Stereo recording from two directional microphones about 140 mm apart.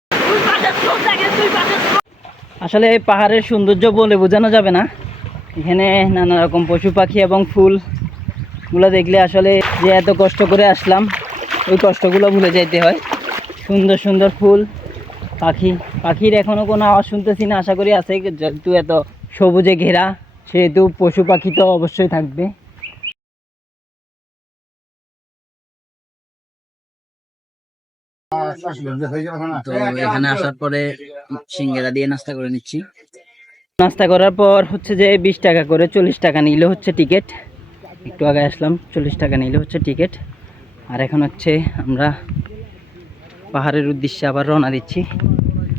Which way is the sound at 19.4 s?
15° left (ahead or behind).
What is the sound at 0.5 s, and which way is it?
Speech, 5° left (ahead or behind).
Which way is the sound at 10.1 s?
25° left (ahead or behind).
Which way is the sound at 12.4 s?
Centre (ahead or behind).